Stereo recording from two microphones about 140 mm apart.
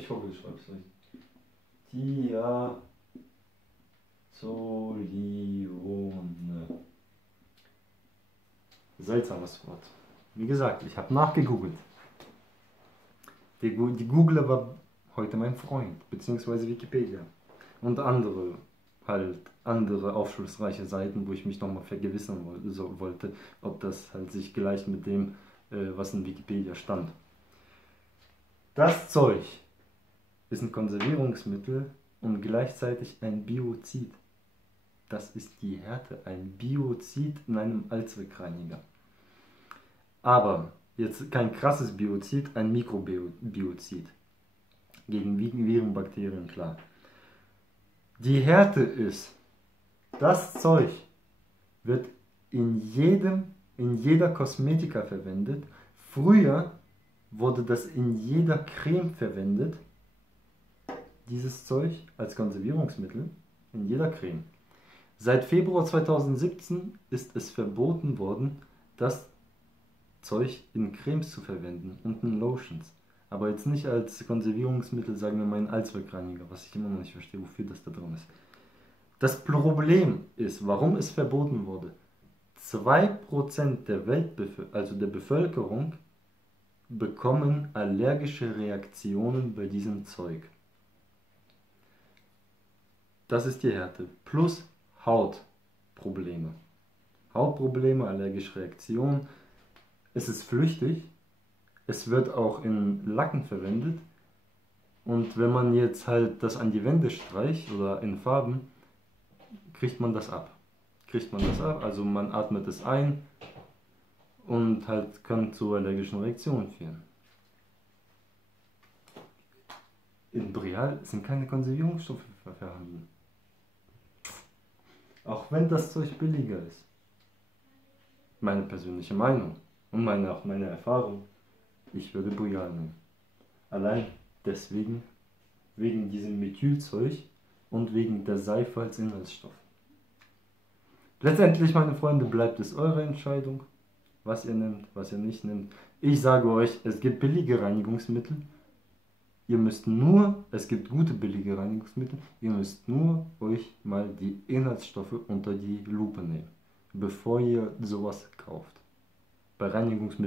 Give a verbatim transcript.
Ich hoffe, du schreibst richtig. Diazolione. Seltsames Wort. Wie gesagt, ich habe nachgegoogelt. Die, die Googler war heute mein Freund, beziehungsweise Wikipedia. Und andere, halt andere aufschlussreiche Seiten, wo ich mich nochmal vergewissern wollte, so, wollte, ob das halt sich gleicht mit dem, äh, was in Wikipedia stand. Das Zeug ist ein Konservierungsmittel und gleichzeitig ein Biozid. Das ist die Härte, ein Biozid in einem Allzweckreiniger. Aber jetzt kein krasses Biozid, ein Mikrobiozid. Gegen Viren, Bakterien, klar. Die Härte ist, das Zeug wird in, jedem, in jeder Kosmetika verwendet. Früher wurde das in jeder Creme verwendet. Dieses Zeug als Konservierungsmittel in jeder Creme. Seit Februar zweitausendsiebzehn ist es verboten worden, das Zeug in Cremes zu verwenden und in Lotions. Aber jetzt nicht als Konservierungsmittel, sagen wir mal in Allzweckreiniger, was ich immer noch nicht verstehe, wofür das da drin ist. Das Problem ist, warum es verboten wurde. zwei Prozent der Weltbevölkerung, also der Bevölkerung, bekommen allergische Reaktionen bei diesem Zeug. Das ist die Härte. Plus Hautprobleme. Hautprobleme, allergische Reaktionen. Es ist flüchtig. Es wird auch in Lacken verwendet. Und wenn man jetzt halt das an die Wände streicht oder in Farben, kriegt man das ab. Kriegt man das ab, also man atmet es ein und halt kann zu allergischen Reaktionen führen. In Brial sind keine Konservierungsstoffe vorhanden. Auch wenn das Zeug billiger ist. Meine persönliche Meinung und meine, auch meine Erfahrung. Ich würde Brial nehmen. Allein deswegen, wegen diesem Methylzeug und wegen der Seife als Inhaltsstoff. Letztendlich, meine Freunde, bleibt es eure Entscheidung, was ihr nehmt, was ihr nicht nehmt. Ich sage euch, es gibt billige Reinigungsmittel. Ihr müsst nur, es gibt gute billige Reinigungsmittel, ihr müsst nur euch mal die Inhaltsstoffe unter die Lupe nehmen, bevor ihr sowas kauft. Bei Reinigungsmitteln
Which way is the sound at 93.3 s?
5° right (ahead or behind).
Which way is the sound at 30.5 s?
10° right (ahead or behind).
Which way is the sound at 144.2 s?
10° right (ahead or behind).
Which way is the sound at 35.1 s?
5° right (ahead or behind).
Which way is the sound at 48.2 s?
5° right (ahead or behind).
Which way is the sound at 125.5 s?
15° right (ahead or behind).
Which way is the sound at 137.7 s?
15° right (ahead or behind).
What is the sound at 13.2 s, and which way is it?
Speech, 5° right (ahead or behind).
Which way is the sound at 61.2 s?
15° right (ahead or behind).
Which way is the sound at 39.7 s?
10° right (ahead or behind).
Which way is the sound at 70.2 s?
5° right (ahead or behind).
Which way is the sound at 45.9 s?
10° right (ahead or behind).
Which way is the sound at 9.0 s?
10° right (ahead or behind).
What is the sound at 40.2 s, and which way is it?
Speech, 5° right (ahead or behind).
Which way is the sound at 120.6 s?
15° right (ahead or behind).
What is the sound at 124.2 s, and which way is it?
Creak, 15° right (ahead or behind).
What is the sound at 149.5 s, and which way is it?
Speech, 10° right (ahead or behind).